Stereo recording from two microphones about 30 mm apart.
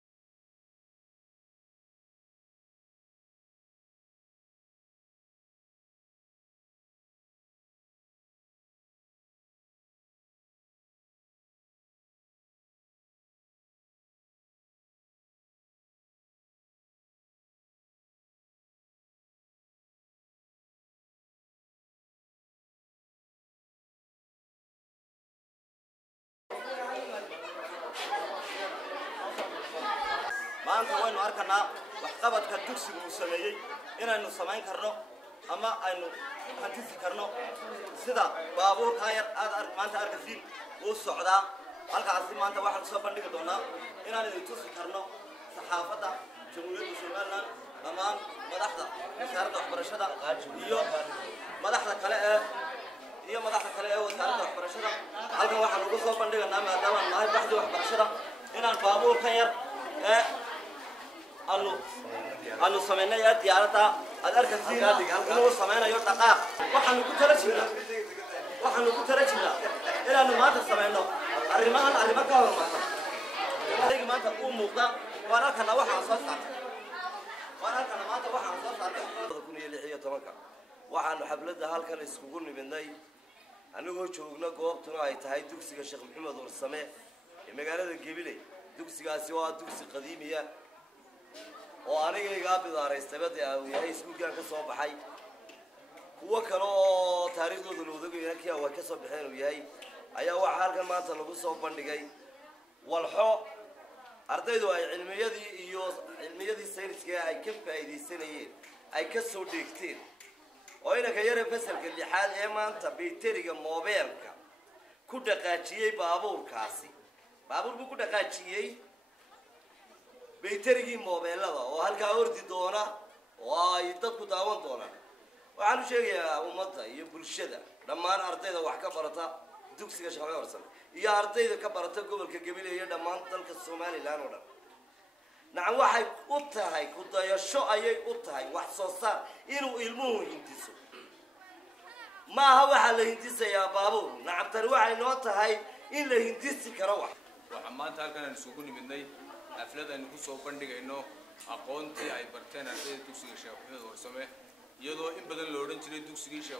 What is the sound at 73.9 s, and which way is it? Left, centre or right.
Speech, centre.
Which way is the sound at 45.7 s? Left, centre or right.
Centre.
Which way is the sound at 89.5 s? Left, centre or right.
Centre.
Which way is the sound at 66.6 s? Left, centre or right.
Centre.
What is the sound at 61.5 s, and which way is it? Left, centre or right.
Speech, centre.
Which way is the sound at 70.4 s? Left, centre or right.
Centre.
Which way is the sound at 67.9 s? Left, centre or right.
Centre.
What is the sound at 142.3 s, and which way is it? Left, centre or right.
A man's voice, centre.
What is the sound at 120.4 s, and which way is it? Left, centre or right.
A man's voice, centre.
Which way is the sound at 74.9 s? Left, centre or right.
Centre.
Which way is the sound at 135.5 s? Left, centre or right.
Centre.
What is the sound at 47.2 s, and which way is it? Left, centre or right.
Speech, centre.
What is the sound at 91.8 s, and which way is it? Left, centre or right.
A man's voice, centre.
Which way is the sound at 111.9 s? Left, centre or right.
Centre.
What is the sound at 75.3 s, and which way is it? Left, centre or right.
A man's voice, centre.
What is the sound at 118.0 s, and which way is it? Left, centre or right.
A man's voice, centre.